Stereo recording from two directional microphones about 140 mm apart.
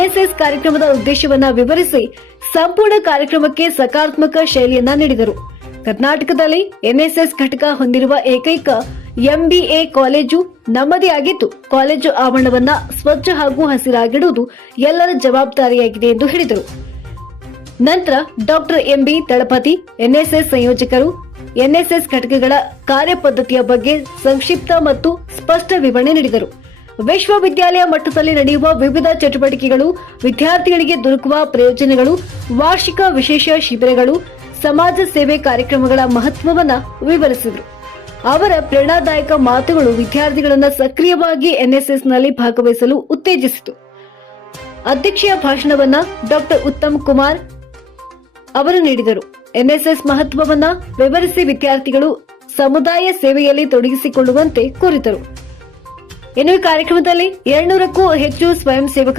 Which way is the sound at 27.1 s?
10° left (ahead or behind).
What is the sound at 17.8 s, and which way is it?
Speech, 15° left (ahead or behind).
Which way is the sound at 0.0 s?
15° left (ahead or behind).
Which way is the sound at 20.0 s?
15° left (ahead or behind).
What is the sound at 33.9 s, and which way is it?
Speech, 30° left (ahead or behind).